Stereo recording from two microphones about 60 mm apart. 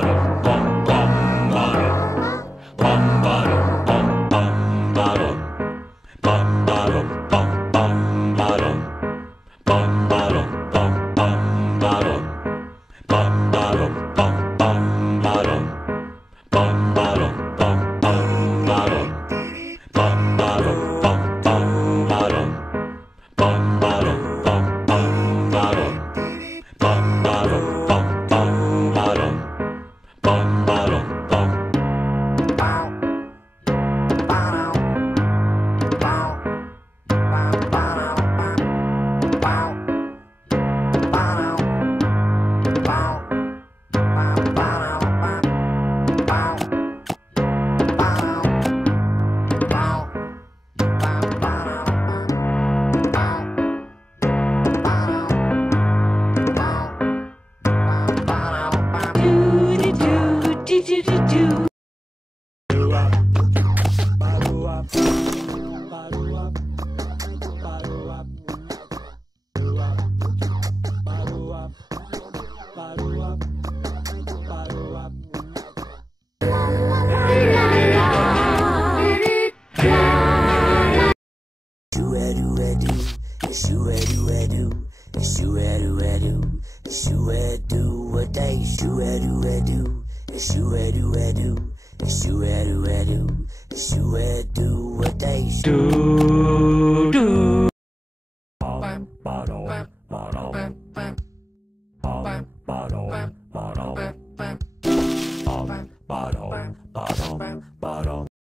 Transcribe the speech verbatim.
Do do. Bam bottle bam bottle bam bam bam bottle bam bottle bam bam bam bottle bam bottle bam bottle.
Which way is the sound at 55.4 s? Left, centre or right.
Left.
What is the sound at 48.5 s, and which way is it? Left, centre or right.
Music, centre.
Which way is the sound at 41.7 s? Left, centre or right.
Right.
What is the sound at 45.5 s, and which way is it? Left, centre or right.
Music, right.